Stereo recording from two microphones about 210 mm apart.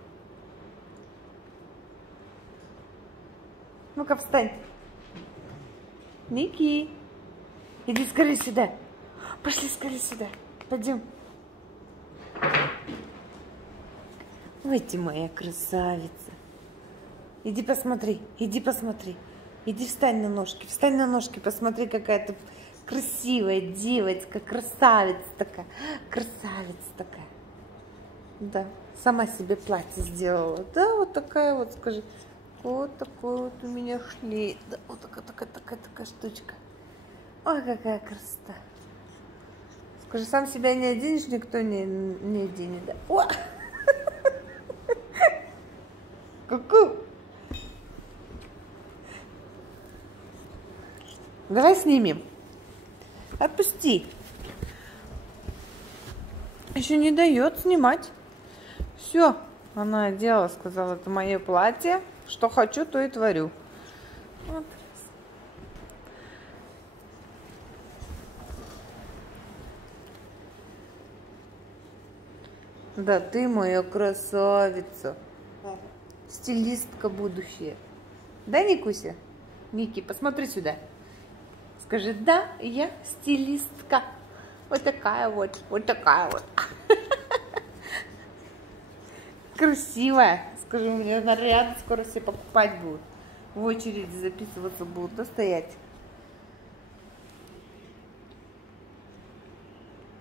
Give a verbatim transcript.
Ну-ка, встань. Ники, иди скорее сюда. Пошли скорее сюда. Пойдем. Ой, ты моя красавица. Иди посмотри, иди посмотри. Иди встань на ножки, встань на ножки, посмотри, какая ты красивая девочка, красавица такая, красавица такая. Да, сама себе платье сделала. Да, вот такая вот, скажи. Вот такой вот у меня шлейф. Да, вот такая, такая, такая, такая штучка. Ой, какая красота. Скажи, сам себя не оденешь, никто не, не оденет. Да? О! Ку-ку! Давай снимем. Отпусти. Еще не дает снимать. Все, она одела, сказала, это мое платье. Что хочу, то и творю. Вот. Да, ты моя красавица. Стилистка будущая. Да, Никуся? Ники, посмотри сюда. Скажи, да, я стилистка. Вот такая вот, вот такая вот. Красивая. Скажи, у меня наряды скоро все покупать будут. В очереди записываться будут, да, стоять.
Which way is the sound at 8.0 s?
25° right (ahead or behind).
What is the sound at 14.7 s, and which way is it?
A woman's voice, 30° right (ahead or behind).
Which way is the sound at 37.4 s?
15° right (ahead or behind).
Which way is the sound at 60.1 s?
5° left (ahead or behind).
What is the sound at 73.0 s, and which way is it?
A woman's voice, 20° right (ahead or behind).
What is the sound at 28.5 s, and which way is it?
A woman's voice, 25° right (ahead or behind).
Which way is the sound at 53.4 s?
35° right (ahead or behind).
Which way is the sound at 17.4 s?
25° right (ahead or behind).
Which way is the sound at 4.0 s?
20° right (ahead or behind).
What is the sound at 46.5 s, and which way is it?
A woman's voice, 35° right (ahead or behind).